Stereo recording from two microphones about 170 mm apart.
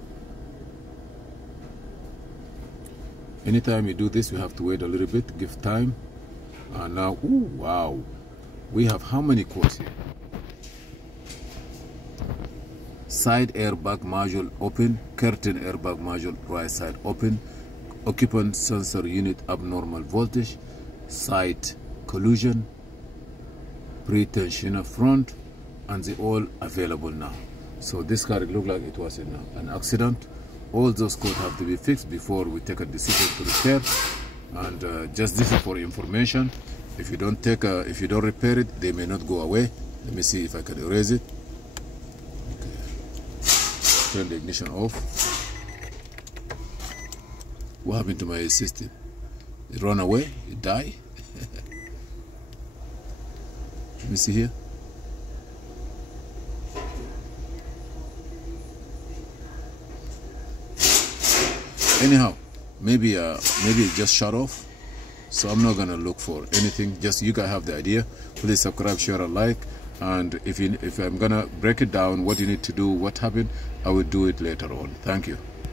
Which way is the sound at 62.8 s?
25° right (ahead or behind).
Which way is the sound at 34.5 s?
10° right (ahead or behind).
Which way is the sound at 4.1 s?
40° right (ahead or behind).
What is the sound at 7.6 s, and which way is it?
Speech, 40° right (ahead or behind).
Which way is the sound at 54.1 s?
30° right (ahead or behind).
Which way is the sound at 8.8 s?
20° right (ahead or behind).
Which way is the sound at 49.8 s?
30° right (ahead or behind).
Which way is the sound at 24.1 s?
20° right (ahead or behind).